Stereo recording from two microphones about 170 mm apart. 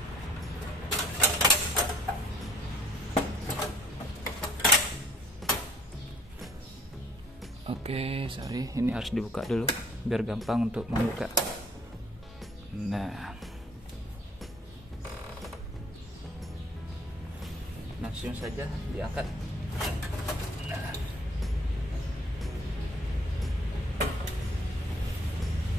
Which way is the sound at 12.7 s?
Centre (ahead or behind).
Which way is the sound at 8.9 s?
Centre (ahead or behind).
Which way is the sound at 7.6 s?
35° right (ahead or behind).